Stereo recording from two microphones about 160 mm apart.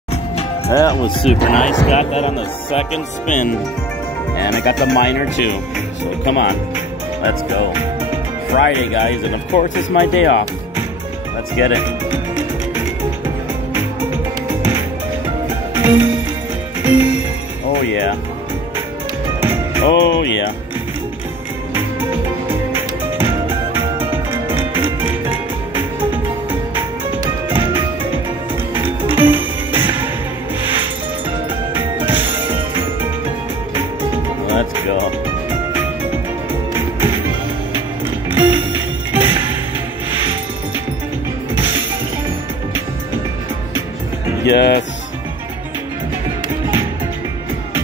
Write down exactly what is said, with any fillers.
That was super nice. Got that on the second spin. And I got the minor too. So come on. Let's go. Friday, guys. And of course, it's my day off. Let's get it. Oh, yeah. Oh, yeah. Let's go. Yes.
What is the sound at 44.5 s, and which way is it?
Music, 90° left.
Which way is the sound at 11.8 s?
15° right (ahead or behind).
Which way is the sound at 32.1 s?
30° right (ahead or behind).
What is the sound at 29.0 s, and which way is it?
Music, 30° right (ahead or behind).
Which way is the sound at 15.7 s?
15° right (ahead or behind).